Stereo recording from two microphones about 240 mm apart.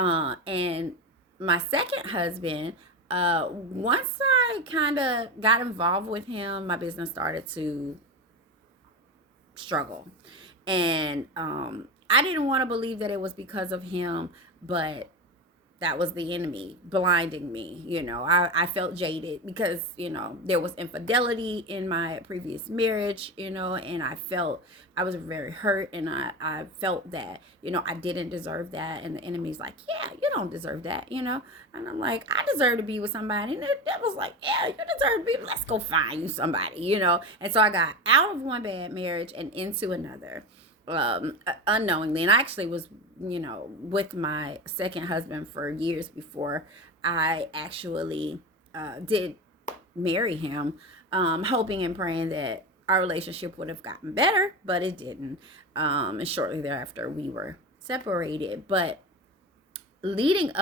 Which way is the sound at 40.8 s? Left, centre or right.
Right.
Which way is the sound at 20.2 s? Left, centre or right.
Right.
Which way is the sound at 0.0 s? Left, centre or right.
Right.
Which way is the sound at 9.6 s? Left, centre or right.
Centre.